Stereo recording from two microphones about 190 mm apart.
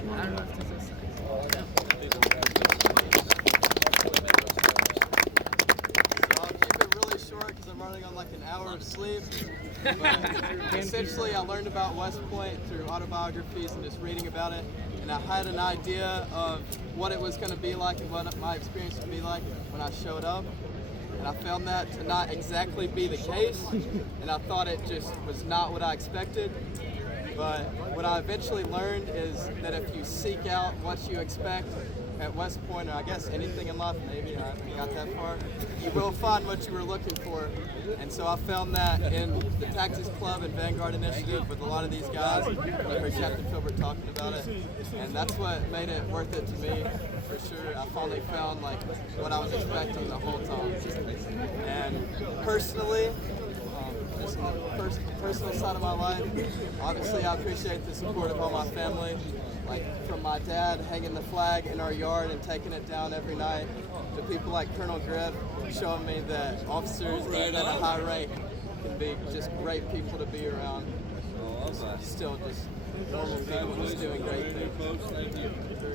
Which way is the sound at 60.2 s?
15° left (ahead or behind).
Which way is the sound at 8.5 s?
15° left (ahead or behind).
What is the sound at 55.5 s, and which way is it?
Speech, 15° left (ahead or behind).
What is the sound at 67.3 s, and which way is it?
A man's voice, 25° right (ahead or behind).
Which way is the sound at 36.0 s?
15° left (ahead or behind).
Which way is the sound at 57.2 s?
15° left (ahead or behind).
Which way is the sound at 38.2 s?
10° left (ahead or behind).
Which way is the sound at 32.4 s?
10° left (ahead or behind).